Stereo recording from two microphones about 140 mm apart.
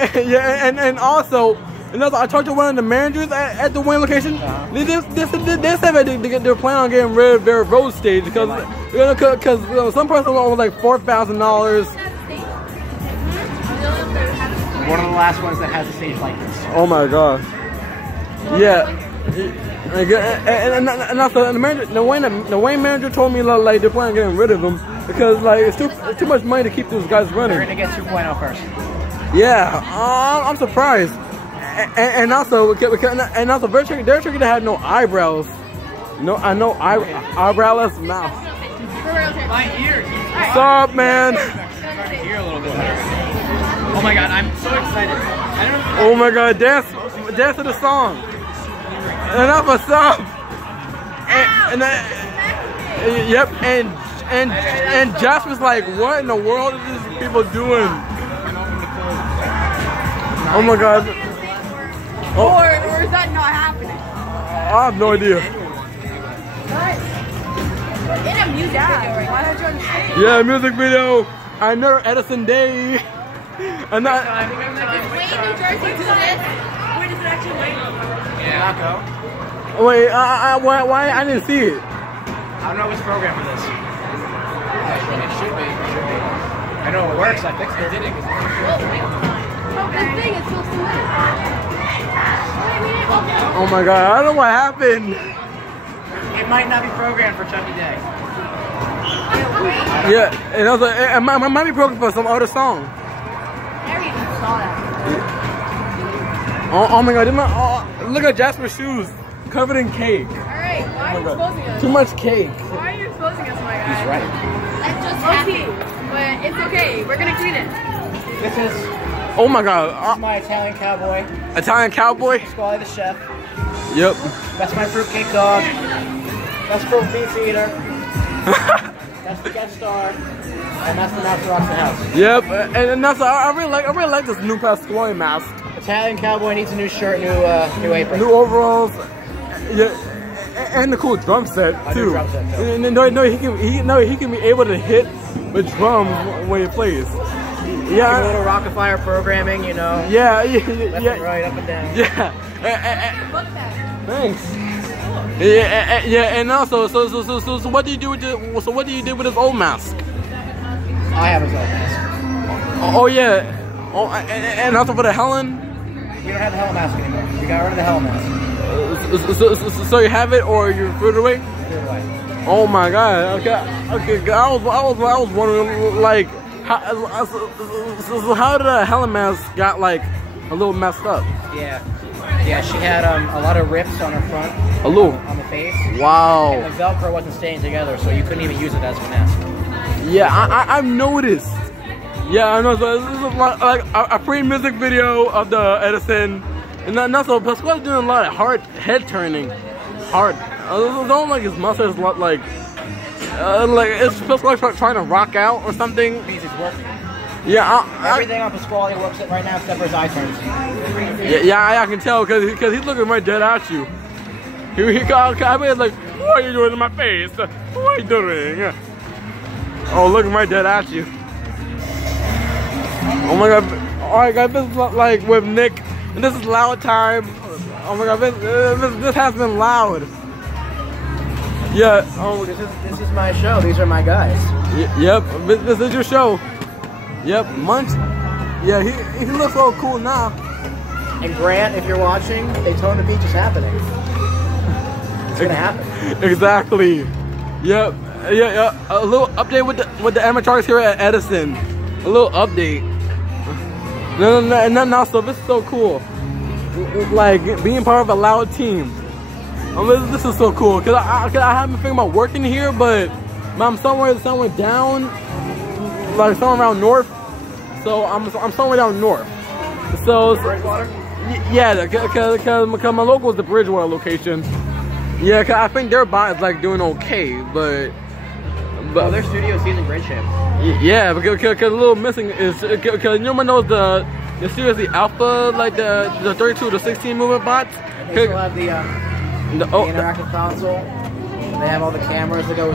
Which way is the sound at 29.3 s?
20° left (ahead or behind).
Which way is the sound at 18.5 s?
15° left (ahead or behind).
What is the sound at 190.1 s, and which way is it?
Speech, 5° right (ahead or behind).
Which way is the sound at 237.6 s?
20° right (ahead or behind).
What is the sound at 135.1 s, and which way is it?
Speech, 25° right (ahead or behind).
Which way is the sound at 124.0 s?
15° left (ahead or behind).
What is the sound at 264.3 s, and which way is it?
Speech, 45° left (ahead or behind).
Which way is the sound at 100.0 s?
20° left (ahead or behind).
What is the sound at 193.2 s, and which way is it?
Speech, 10° right (ahead or behind).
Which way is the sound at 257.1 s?
5° right (ahead or behind).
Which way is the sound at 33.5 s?
5° left (ahead or behind).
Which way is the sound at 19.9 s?
20° left (ahead or behind).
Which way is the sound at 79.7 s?
15° left (ahead or behind).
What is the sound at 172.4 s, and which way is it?
Speech, 5° left (ahead or behind).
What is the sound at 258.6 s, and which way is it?
Speech, 15° right (ahead or behind).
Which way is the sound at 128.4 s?
5° left (ahead or behind).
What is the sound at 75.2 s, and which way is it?
Speech, 80° right.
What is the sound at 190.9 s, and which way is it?
Speech, 10° left (ahead or behind).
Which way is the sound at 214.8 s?
10° right (ahead or behind).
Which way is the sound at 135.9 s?
10° right (ahead or behind).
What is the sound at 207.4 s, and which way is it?
A man's voice, 15° left (ahead or behind).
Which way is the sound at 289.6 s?
10° left (ahead or behind).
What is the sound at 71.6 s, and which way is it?
Speech, 20° right (ahead or behind).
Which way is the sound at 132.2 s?
10° left (ahead or behind).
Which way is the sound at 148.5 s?
5° left (ahead or behind).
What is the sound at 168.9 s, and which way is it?
Speech, 10° left (ahead or behind).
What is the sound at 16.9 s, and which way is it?
Speech, 25° left (ahead or behind).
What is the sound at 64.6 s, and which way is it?
Speech, 20° left (ahead or behind).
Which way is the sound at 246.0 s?
Centre (ahead or behind).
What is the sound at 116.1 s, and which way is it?
Speech, centre (ahead or behind).